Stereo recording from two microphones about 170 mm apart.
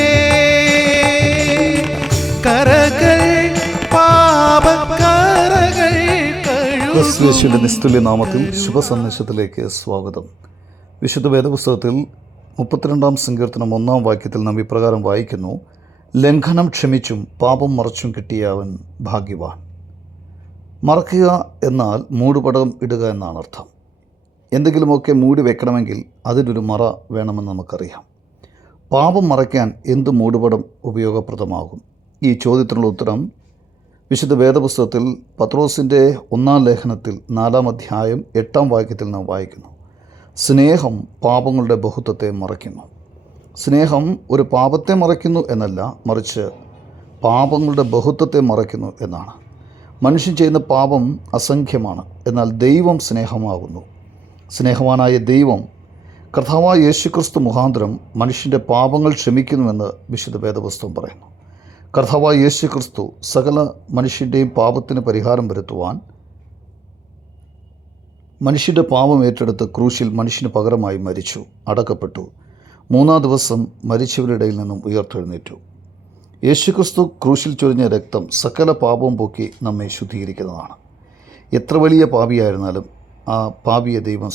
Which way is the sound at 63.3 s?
20° right (ahead or behind).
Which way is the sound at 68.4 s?
25° right (ahead or behind).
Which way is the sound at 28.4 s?
20° right (ahead or behind).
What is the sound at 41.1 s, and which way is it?
Speech, 20° right (ahead or behind).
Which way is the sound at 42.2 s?
20° right (ahead or behind).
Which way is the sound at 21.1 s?
20° right (ahead or behind).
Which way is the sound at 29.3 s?
20° right (ahead or behind).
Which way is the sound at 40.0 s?
20° right (ahead or behind).